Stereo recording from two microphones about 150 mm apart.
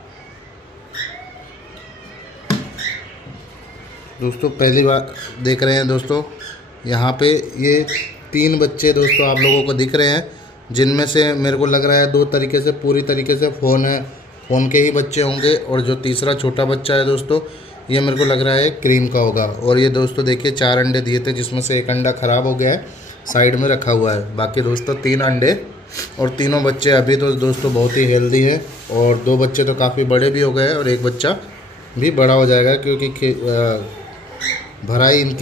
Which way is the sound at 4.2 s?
70° left (ahead or behind).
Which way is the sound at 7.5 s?
90° left.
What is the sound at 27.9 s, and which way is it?
Speech, 60° left (ahead or behind).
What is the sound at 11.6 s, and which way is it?
A man's voice, 70° left (ahead or behind).